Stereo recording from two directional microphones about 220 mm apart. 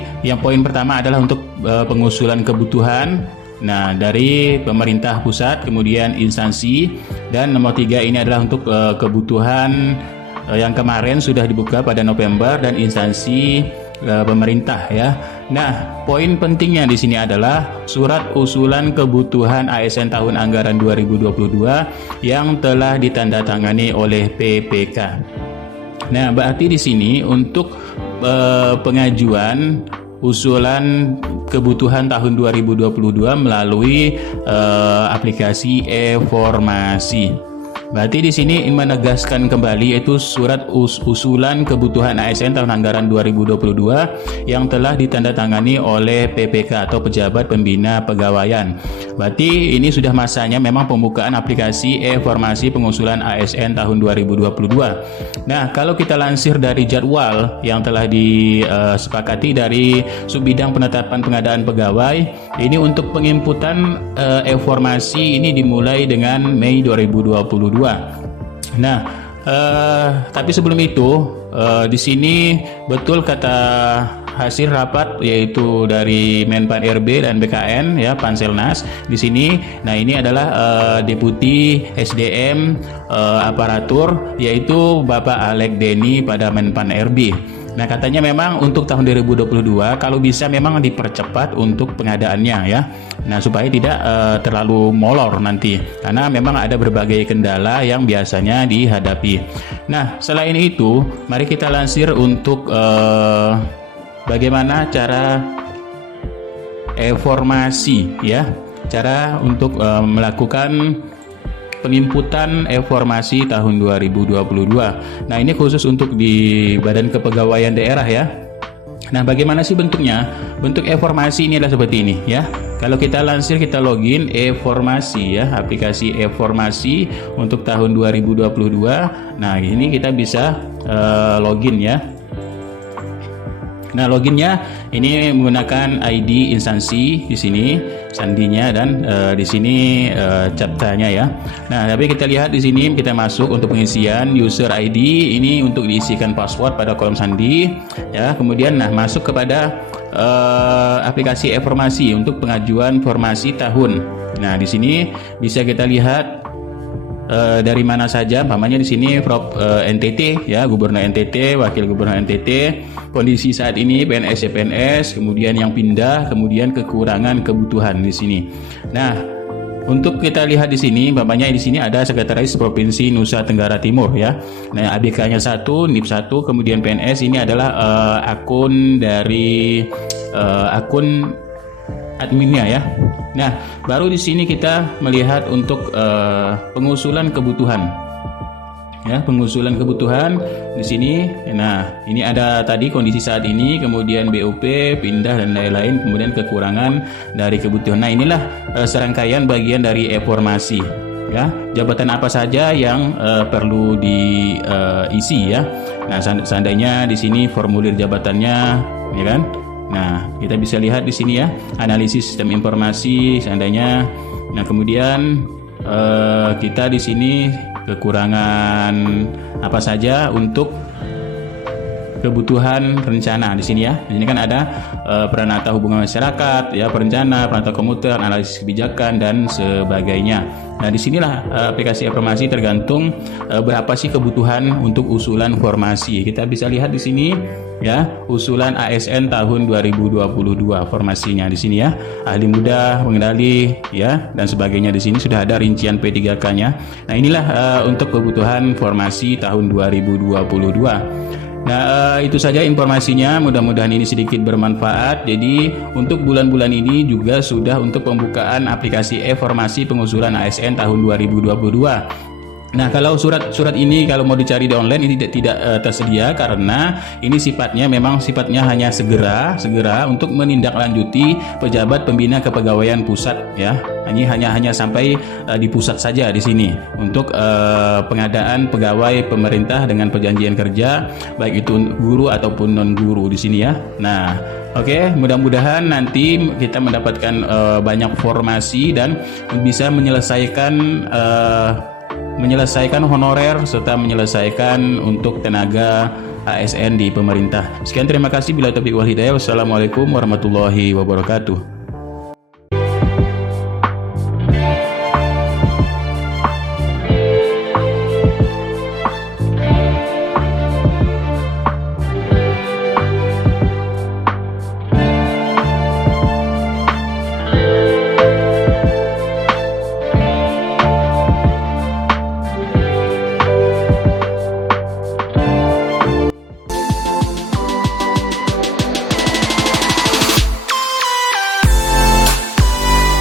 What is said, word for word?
Yang poin pertama adalah untuk uh, pengusulan kebutuhan nah dari pemerintah pusat, kemudian instansi, dan nomor tiga ini adalah untuk uh, kebutuhan uh, yang kemarin sudah dibuka pada November dan instansi uh, pemerintah ya. Nah, poin pentingnya di sini adalah surat usulan kebutuhan A S N tahun anggaran dua ribu dua puluh dua yang telah ditandatangani oleh P P K. Nah, berarti di sini untuk uh, pengajuan usulan kebutuhan tahun dua ribu dua puluh dua melalui uh, aplikasi e-formasi. Berarti di sini menegaskan kembali yaitu surat us usulan kebutuhan A S N tahun anggaran dua ribu dua puluh dua yang telah ditandatangani oleh P P K atau pejabat pembina pegawaian. Berarti ini sudah masanya memang pembukaan aplikasi e-formasi pengusulan A S N tahun dua ribu dua puluh dua. Nah, kalau kita lansir dari jadwal yang telah disepakati dari Subbidang Penetapan Pengadaan Pegawai, ini untuk penginputan uh, e-formasi ini dimulai dengan Mei dua ribu dua puluh dua. Nah, uh, tapi sebelum itu uh, di sini betul kata hasil rapat yaitu dari Menpan R B dan B K N ya, Panselnas di sini. Nah, ini adalah uh, Deputi S D M uh, Aparatur yaitu Bapak Alek Deni pada Menpan R B. Nah, katanya memang untuk tahun dua ribu dua puluh dua kalau bisa memang dipercepat untuk pengadaannya ya. Nah, supaya tidak uh, terlalu molor nanti karena memang ada berbagai kendala yang biasanya dihadapi. Nah, selain itu mari kita lansir untuk uh, bagaimana cara e-formasi ya. Cara untuk uh, melakukan penginputan e-formasi tahun dua ribu dua puluh dua. Nah, ini khusus untuk di Badan Kepegawaian Daerah ya. Nah, bagaimana sih bentuknya? Bentuk e-formasi ini adalah seperti ini ya. Kalau kita lansir, kita login e-formasi ya, aplikasi e-formasi untuk tahun dua ribu dua puluh dua. Nah, ini kita bisa uh, login ya. Nah, loginnya ini menggunakan I D instansi di sini, sandinya, dan uh, di sini uh, captanya ya. Nah, tapi kita lihat di sini kita masuk untuk pengisian user I D ini untuk diisikan password pada kolom sandi ya. Kemudian nah masuk kepada uh, aplikasi e-formasi untuk pengajuan formasi tahun. Nah, di sini bisa kita lihat Uh, dari mana saja, umpamanya di sini Prop uh, N T T ya, Gubernur N T T, Wakil Gubernur N T T, kondisi saat ini P N S C P N S, kemudian yang pindah, kemudian kekurangan kebutuhan di sini. Nah, untuk kita lihat di sini, umpamanya di sini ada Sekretaris Provinsi Nusa Tenggara Timur ya. Nah, A B K-nya satu, N I P satu, kemudian P N S ini adalah uh, akun dari uh, akun adminnya ya. Nah, baru di sini kita melihat untuk uh, pengusulan kebutuhan. Ya, pengusulan kebutuhan di sini. Nah, ini ada tadi kondisi saat ini, kemudian B O P, pindah dan lain-lain, kemudian kekurangan dari kebutuhan. Nah, inilah uh, serangkaian bagian dari informasi. Ya, jabatan apa saja yang uh, perlu diisi uh, ya. Nah, seandainya di sini formulir jabatannya, ya kan? Nah, kita bisa lihat di sini ya, analisis sistem informasi seandainya. Nah, kemudian eh, kita di sini kekurangan apa saja untuk kebutuhan rencana di sini ya. Ini kan ada eh, peranata hubungan masyarakat, ya, perencana, peranata komuter, analisis kebijakan dan sebagainya. Nah, disinilah eh, aplikasi informasi tergantung eh, berapa sih kebutuhan untuk usulan formasi. Kita bisa lihat di sini ya, usulan A S N tahun dua ribu dua puluh dua formasinya di sini ya, ahli muda, pengendali ya dan sebagainya. Di sini sudah ada rincian P tiga K-nya. Nah, inilah uh, untuk kebutuhan formasi tahun dua ribu dua puluh dua. Nah, uh, itu saja informasinya. Mudah-mudahan ini sedikit bermanfaat. Jadi untuk bulan-bulan ini juga sudah untuk pembukaan aplikasi e-formasi pengusulan A S N tahun dua ribu dua puluh dua. Nah, kalau surat-surat ini kalau mau dicari di online ini tidak tidak uh, tersedia karena ini sifatnya memang sifatnya hanya segera segera untuk menindaklanjuti pejabat pembina kepegawaian pusat ya. Ini hanya hanya sampai uh, di pusat saja di sini untuk uh, pengadaan pegawai pemerintah dengan perjanjian kerja baik itu guru ataupun non guru di sini ya. Nah, oke, okay, mudah-mudahan nanti kita mendapatkan uh, banyak formasi dan bisa menyelesaikan uh, menyelesaikan honorer serta menyelesaikan untuk tenaga A S N di pemerintah. Sekian, terima kasih. Bila taufiq wal hidayah. Wassalamualaikum warahmatullahi wabarakatuh.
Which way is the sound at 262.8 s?
50° left (ahead or behind).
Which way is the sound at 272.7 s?
45° left (ahead or behind).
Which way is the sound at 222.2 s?
50° left (ahead or behind).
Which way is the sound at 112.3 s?
50° left (ahead or behind).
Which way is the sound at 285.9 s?
50° left (ahead or behind).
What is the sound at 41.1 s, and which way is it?
A man's voice, 50° left (ahead or behind).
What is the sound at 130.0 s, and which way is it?
Speech, 45° left (ahead or behind).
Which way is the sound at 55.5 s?
50° left (ahead or behind).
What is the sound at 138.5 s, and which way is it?
Speech, 50° left (ahead or behind).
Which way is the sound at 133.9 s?
50° left (ahead or behind).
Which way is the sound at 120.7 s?
50° left (ahead or behind).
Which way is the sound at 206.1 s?
50° left (ahead or behind).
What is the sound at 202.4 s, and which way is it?
Speech, 50° left (ahead or behind).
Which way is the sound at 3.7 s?
50° left (ahead or behind).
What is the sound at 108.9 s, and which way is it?
A man's voice, 50° left (ahead or behind).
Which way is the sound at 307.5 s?
Centre (ahead or behind).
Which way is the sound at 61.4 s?
50° left (ahead or behind).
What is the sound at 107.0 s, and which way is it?
A man's voice, 50° left (ahead or behind).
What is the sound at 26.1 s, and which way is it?
A man's voice, 50° left (ahead or behind).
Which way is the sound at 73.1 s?
50° left (ahead or behind).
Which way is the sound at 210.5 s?
50° left (ahead or behind).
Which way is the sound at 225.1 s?
50° left (ahead or behind).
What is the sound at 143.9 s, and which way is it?
Speech, 50° left (ahead or behind).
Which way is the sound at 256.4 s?
45° left (ahead or behind).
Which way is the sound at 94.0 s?
50° left (ahead or behind).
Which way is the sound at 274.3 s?
50° left (ahead or behind).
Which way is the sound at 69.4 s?
55° left (ahead or behind).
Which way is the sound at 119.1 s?
50° left (ahead or behind).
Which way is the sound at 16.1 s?
50° left (ahead or behind).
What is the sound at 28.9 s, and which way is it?
A man's voice, 50° left (ahead or behind).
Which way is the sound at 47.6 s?
50° left (ahead or behind).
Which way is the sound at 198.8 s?
50° left (ahead or behind).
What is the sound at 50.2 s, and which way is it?
A man's voice, 50° left (ahead or behind).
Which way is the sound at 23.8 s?
50° left (ahead or behind).